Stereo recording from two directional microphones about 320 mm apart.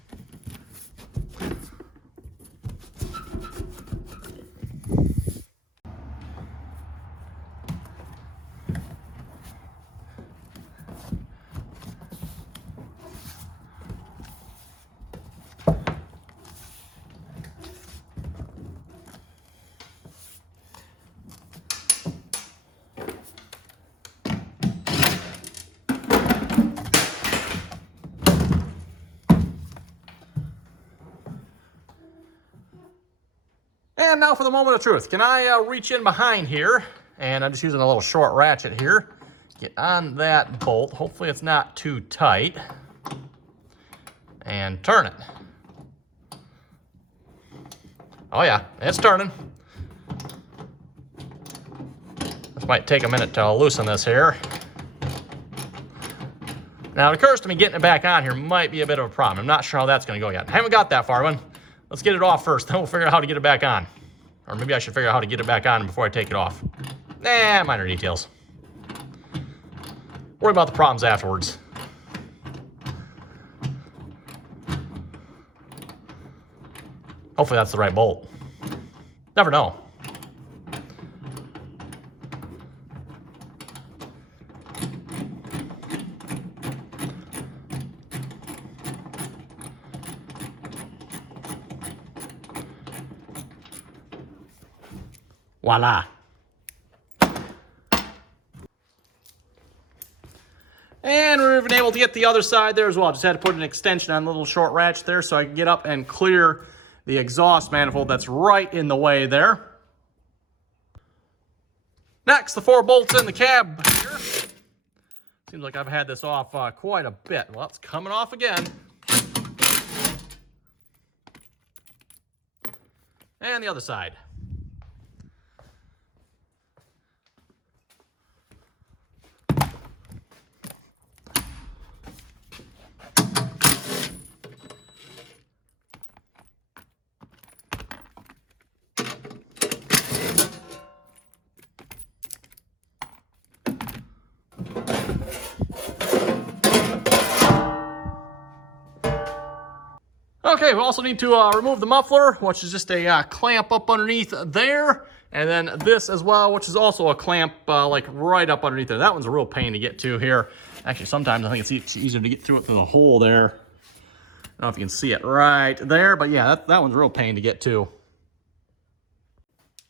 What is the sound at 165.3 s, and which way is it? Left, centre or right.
Speech, centre.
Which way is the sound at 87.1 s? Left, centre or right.
Centre.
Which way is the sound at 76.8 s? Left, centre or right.
Centre.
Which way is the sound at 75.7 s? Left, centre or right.
Centre.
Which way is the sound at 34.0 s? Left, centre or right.
Centre.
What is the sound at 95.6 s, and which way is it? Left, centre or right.
Speech, centre.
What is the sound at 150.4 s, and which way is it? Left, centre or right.
Speech, centre.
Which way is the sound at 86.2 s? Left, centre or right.
Centre.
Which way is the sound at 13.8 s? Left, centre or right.
Centre.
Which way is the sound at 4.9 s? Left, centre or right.
Centre.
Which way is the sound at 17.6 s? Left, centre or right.
Centre.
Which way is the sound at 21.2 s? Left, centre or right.
Centre.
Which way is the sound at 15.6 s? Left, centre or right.
Centre.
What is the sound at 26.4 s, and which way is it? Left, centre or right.
Music, centre.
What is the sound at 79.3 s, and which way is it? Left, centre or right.
Typing, centre.